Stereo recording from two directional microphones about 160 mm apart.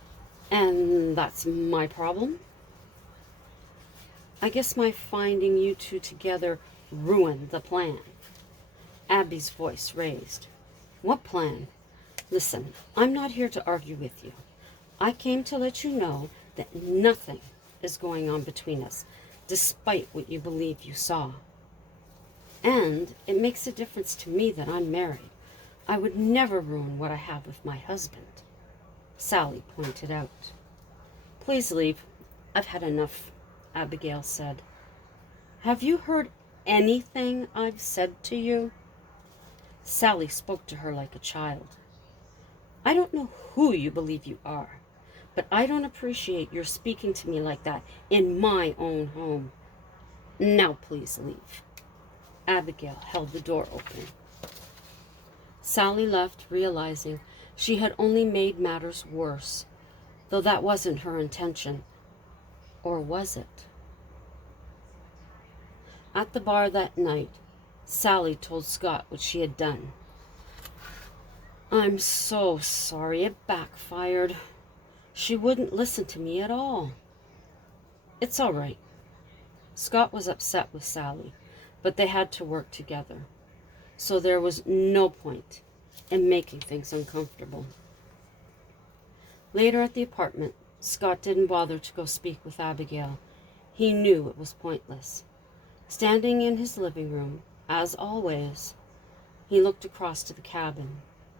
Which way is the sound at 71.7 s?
40° left (ahead or behind).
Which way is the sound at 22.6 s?
35° left (ahead or behind).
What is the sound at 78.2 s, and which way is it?
Speech, 40° left (ahead or behind).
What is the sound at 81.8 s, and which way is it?
Speech, 40° left (ahead or behind).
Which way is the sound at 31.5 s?
45° left (ahead or behind).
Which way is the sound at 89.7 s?
30° left (ahead or behind).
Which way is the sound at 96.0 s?
40° left (ahead or behind).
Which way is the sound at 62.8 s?
35° left (ahead or behind).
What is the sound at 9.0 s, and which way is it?
Speech, 40° left (ahead or behind).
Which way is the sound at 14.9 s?
40° left (ahead or behind).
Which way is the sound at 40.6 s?
45° left (ahead or behind).